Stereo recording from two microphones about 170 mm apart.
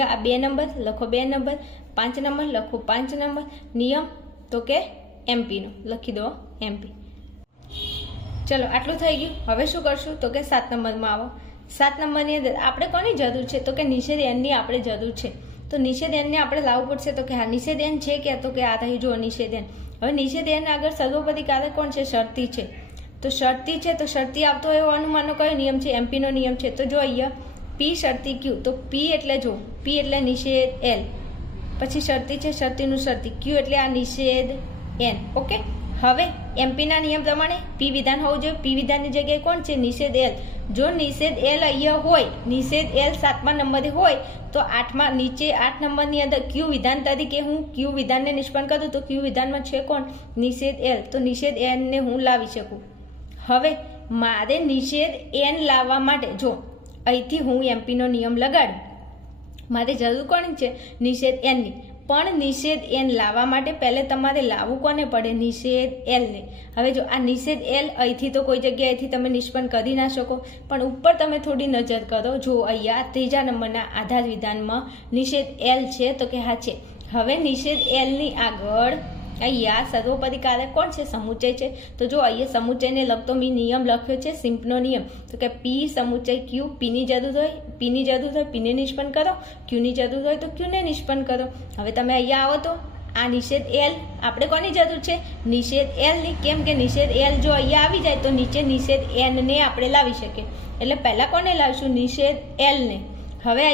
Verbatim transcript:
आ बे number लखो बे number, पांच number लखो पांच number. नियम तो के एमपी नो लखी दो एमपी। चलो आटलू थई गयुं। हवे शुं करशुं तो के सात नंबर में आवो। सात नंबर ની અંદર આપણે કોની જરૂર છે તો કે નિષેધ n ની આપણે જરૂર છે। તો નિષેધ n ને આપણે લાવવું પડશે તો કે હા નિષેધ n છે કે તો કે આ થઈ જો નિષેધ n। હવે નિષેધ n આગળ સર્વોપદી કારક કોણ છે શરતી છે। તો શરતી છે તો શરતી આવતો હોય એવો અનુમાનનો કયો નિયમ છે એમપી નો નિયમ છે। તો જો અહીંયા પી શરતી ક્યુ તો પી એટલે જો પી એટલે નિષેધ એલ પછી શરતી છે શરતીનું શરતી ક્યુ એટલે આ નિષેધ એન। ઓકે હવે એમપી ના નિયમ પ્રમાણે પી વિધાન હોવું જોઈએ। પી વિધાનની જગ્યાએ કોણ છે નિષેધ એલ। જો નિષેધ એલ અહીંયા હોય નિષેધ એલ સાતમા નંબરે હોય તો આઠમા નીચે આઠ નંબરની અંદર ક્યુ વિધાન તરીકે હું ક્યુ વિધાનને નિષ્પન્ન કરું તો ક્યુ વિધાનમાં છે કોણ નિષેધ એલ। તો નિષેધ એન ને હું લાવી શકું। હવે મારે નિષેધ એન લાવવા માટે જો અહીંથી હું એમપી નો નિયમ લગાડું મારે જરૂર કોની છે નિષેધ એન ની પણ નિષેધ એન લાવવા માટે પહેલે તમારે લાવવું કોને પડે નિષેધ એલ ને। હવે જો આ નિષેધ એલ અહીંથી તો કોઈ જગ્યાએથી તમે નિષ્પન્ન કરી ના શકો પણ ઉપર તમે થોડી નજર કરો જો અહીંયા ત્રીજા નંબરના આધાર વિધાનમાં નિષેધ એલ છે તો કે હા છે। હવે નિષેધ એલ ની આગળ અહીંયા સર્વોપદી કારક કોણ છે સમુચય છે। તો જો અહીંયા સમુચયને લગતો મેં નિયમ લખ્યો છે સિમ્પનો નિયમ તો કે પી સમુચય ક્યુ પીની જરૂર હોય પીની જરૂર હોય પીને નિષ્પન્ન કરો ક્યુની જરૂર હોય તો ક્યુને નિષ્પન્ન કરો। હવે તમે અહીંયા આવો તો આ નિષેધ એલ આપણે કોની જરૂર છે નિષેધ એલ ની કેમ કે નિષેધ એલ જો અહીંયા આવી જાય તો નીચે નિષેધ એન ને આપણે લાવી શકીએ એટલે પહેલા કોને લાવીશું નિષેધ એલ ને। હવે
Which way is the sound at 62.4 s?
45° left (ahead or behind).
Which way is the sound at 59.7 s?
45° left (ahead or behind).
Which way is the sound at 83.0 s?
45° left (ahead or behind).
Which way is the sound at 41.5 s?
45° left (ahead or behind).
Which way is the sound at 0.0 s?
40° left (ahead or behind).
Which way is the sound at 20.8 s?
40° left (ahead or behind).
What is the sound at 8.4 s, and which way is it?
A woman's voice, 45° left (ahead or behind).